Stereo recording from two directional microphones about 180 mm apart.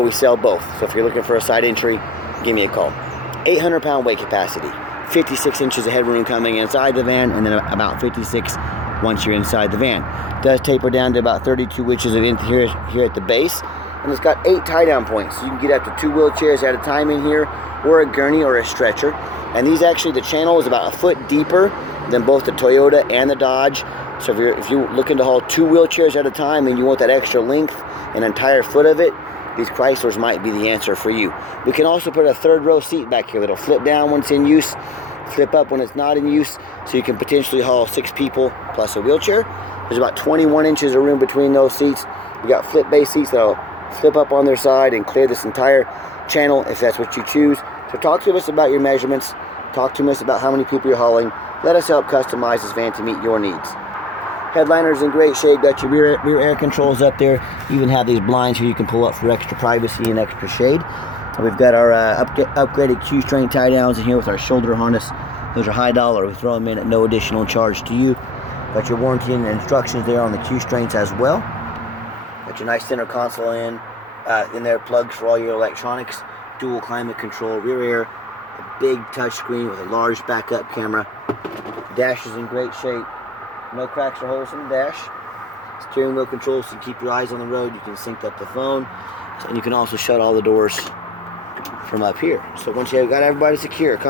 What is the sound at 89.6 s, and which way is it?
Speech, 55° left (ahead or behind).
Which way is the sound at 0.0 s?
25° left (ahead or behind).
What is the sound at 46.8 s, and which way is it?
Speech, 20° left (ahead or behind).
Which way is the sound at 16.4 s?
25° left (ahead or behind).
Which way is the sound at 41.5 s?
35° left (ahead or behind).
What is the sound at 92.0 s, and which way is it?
Speech, 50° left (ahead or behind).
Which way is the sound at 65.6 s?
45° left (ahead or behind).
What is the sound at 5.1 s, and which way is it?
Speech, 40° left (ahead or behind).